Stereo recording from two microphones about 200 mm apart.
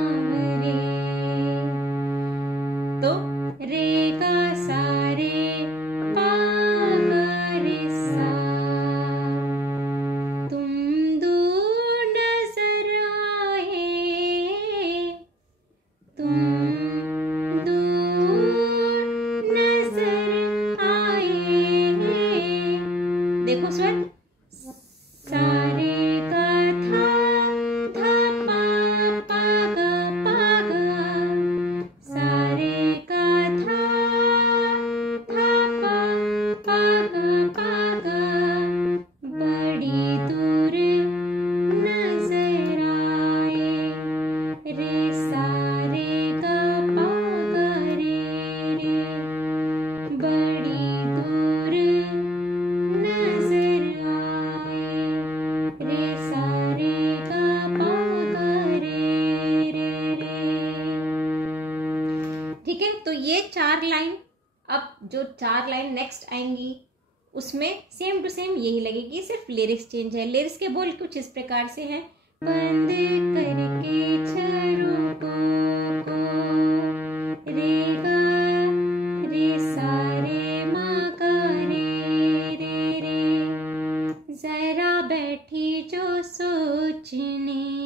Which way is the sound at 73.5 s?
10° right (ahead or behind).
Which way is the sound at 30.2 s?
55° right (ahead or behind).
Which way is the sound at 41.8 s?
55° right (ahead or behind).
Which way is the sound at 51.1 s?
10° right (ahead or behind).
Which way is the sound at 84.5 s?
55° right (ahead or behind).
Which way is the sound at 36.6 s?
55° right (ahead or behind).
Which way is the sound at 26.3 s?
55° right (ahead or behind).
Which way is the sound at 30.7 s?
55° right (ahead or behind).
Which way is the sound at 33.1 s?
55° right (ahead or behind).